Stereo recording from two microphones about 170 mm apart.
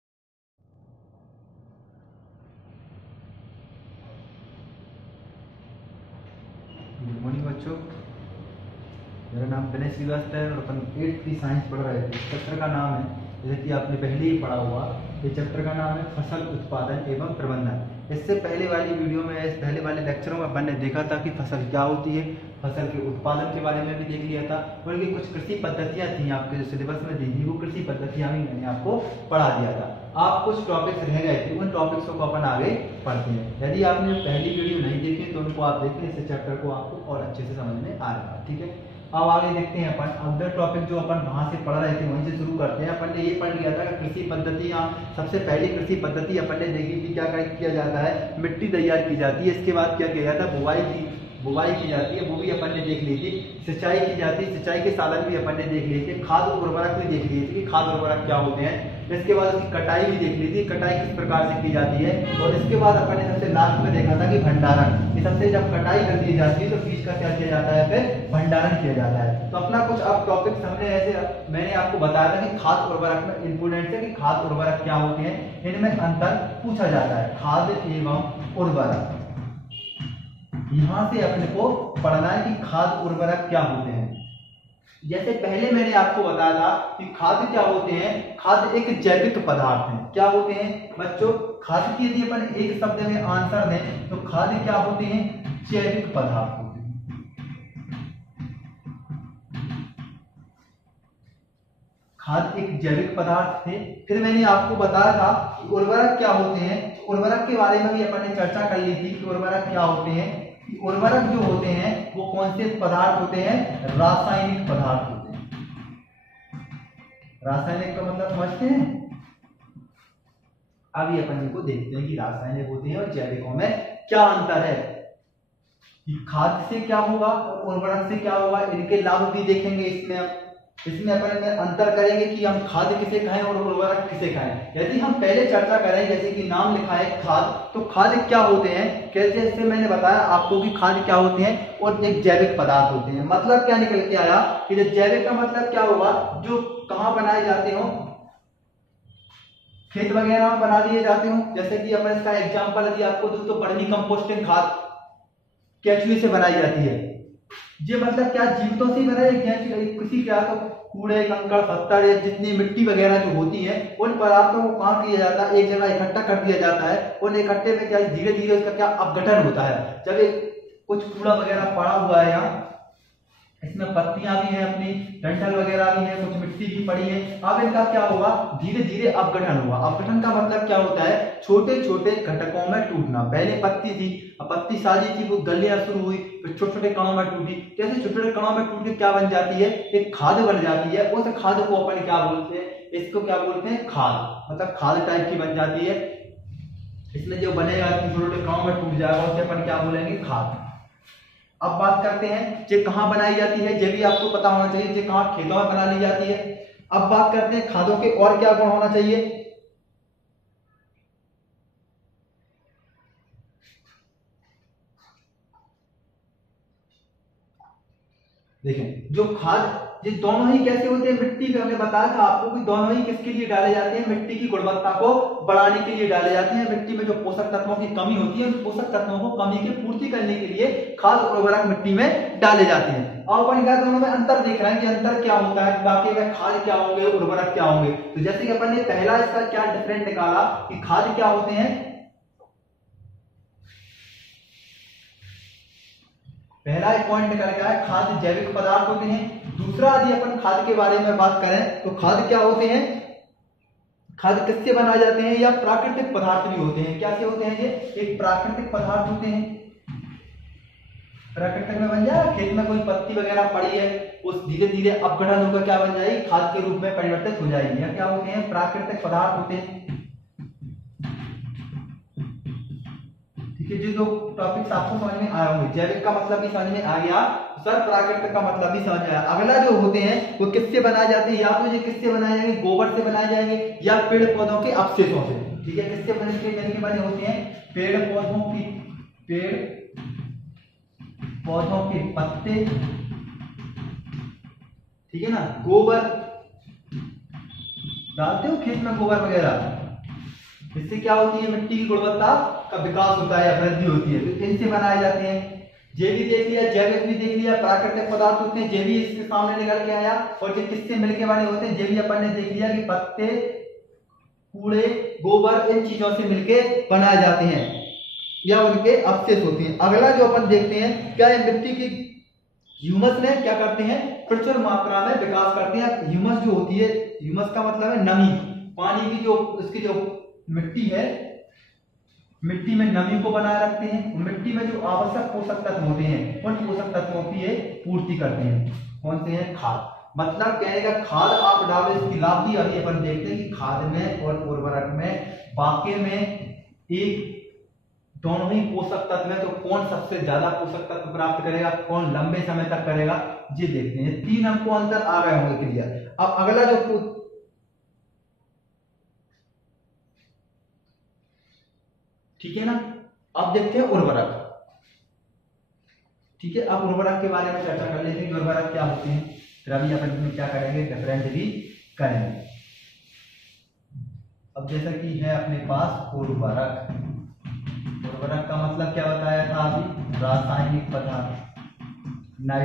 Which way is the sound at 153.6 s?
40° left (ahead or behind).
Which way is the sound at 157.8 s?
5° left (ahead or behind).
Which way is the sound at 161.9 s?
15° left (ahead or behind).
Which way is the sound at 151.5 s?
25° left (ahead or behind).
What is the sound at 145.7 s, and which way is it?
A man's voice, 5° right (ahead or behind).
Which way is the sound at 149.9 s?
Centre (ahead or behind).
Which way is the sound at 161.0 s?
Centre (ahead or behind).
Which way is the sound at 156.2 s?
25° left (ahead or behind).